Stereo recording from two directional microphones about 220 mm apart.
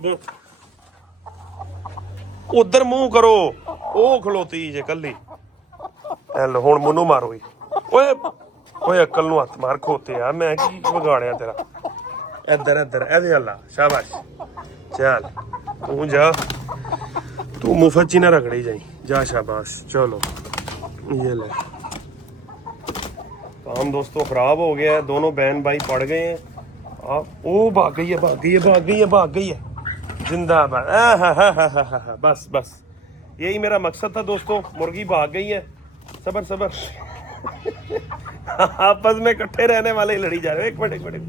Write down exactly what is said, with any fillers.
ਉਧਰ ਮੂੰਹ ਕਰੋ। ਉਹ ਖਲੋਤੀ ਜੇ ਕੱਲੀ। ਐ ਹੁਣ ਮੈਨੂੰ ਮਾਰੋ। ਓਏ ਓਏ ਅਕਲ ਨੂੰ ਹੱਥ ਮਾਰ ਖੋਤਿਆ। ਮੈਂ ਕੀ ਵਿਗਾੜਿਆ ਤੇਰਾ? ਇੱਧਰ ਇੱਧਰ ਇਹਦੇ ਅੱਲਾ ਸ਼ਾਬਾਸ਼। ਚੱਲ ਤੂੰ ਜਾ, ਤੂੰ ਮੁਫਤ ਚ ਨਾ ਰਗੜੀ ਜਾਈ। ਜਾ शाबाश। चलो ये ले काम दोस्तों खराब हो गया है। दोनों बहन भाई पड़ गए हैं। आप ओ भाग गई है भाग गई है भाग गई है भाग गई है जिंदाबाद। बस बस यही मेरा मकसद था दोस्तों। मुर्गी भाग गई है। सबर सबर आपस में इकट्ठे रहने वाले लड़ी जा रहे हो। एक मिनट एक मिनट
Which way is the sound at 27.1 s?
5° left (ahead or behind).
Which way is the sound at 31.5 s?
15° right (ahead or behind).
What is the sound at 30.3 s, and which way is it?
Speech, centre (ahead or behind).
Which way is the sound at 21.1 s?
10° right (ahead or behind).